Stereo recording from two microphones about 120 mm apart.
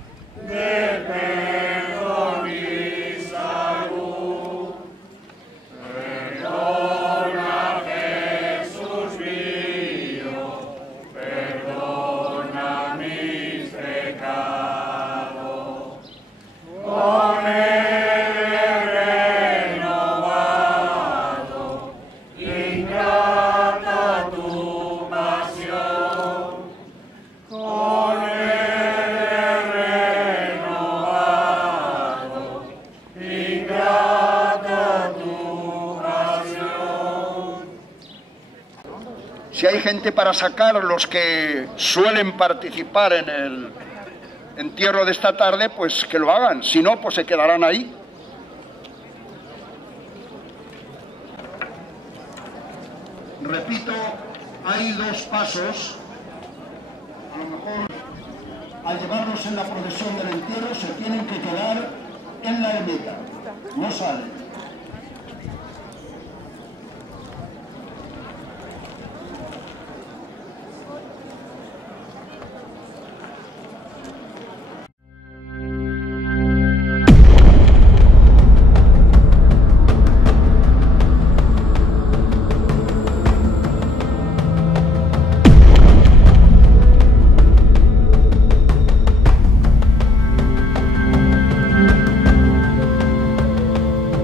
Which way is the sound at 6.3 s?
Centre (ahead or behind).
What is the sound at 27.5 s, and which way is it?
Chant, 10° right (ahead or behind).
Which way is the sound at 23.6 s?
Centre (ahead or behind).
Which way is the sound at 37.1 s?
15° right (ahead or behind).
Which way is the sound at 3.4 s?
Centre (ahead or behind).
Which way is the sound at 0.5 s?
10° right (ahead or behind).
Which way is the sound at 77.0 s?
Centre (ahead or behind).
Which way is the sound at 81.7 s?
Centre (ahead or behind).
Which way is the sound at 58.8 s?
20° left (ahead or behind).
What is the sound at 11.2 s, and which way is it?
Chant, centre (ahead or behind).